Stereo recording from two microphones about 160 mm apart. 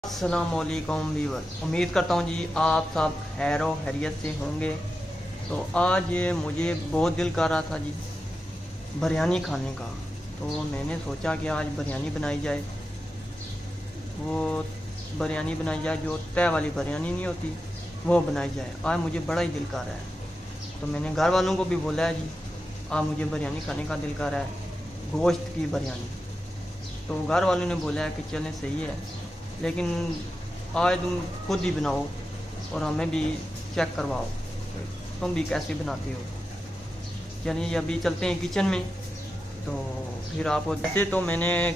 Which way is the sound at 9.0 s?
5° left (ahead or behind).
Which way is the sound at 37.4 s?
5° left (ahead or behind).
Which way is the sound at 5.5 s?
5° left (ahead or behind).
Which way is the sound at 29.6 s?
5° left (ahead or behind).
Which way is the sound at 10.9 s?
5° left (ahead or behind).